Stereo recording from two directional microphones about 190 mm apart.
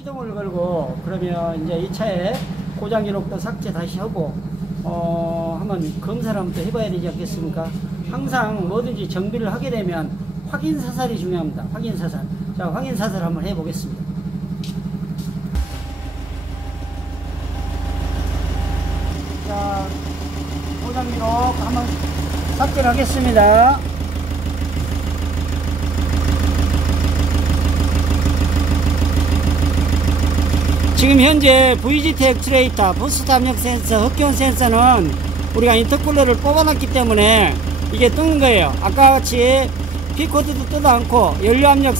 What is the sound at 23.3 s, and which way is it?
Speech, 45° right (ahead or behind).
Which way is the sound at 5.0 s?
5° right (ahead or behind).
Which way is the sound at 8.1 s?
5° right (ahead or behind).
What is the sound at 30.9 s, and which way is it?
Speech, 35° right (ahead or behind).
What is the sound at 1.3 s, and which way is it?
Speech, 5° right (ahead or behind).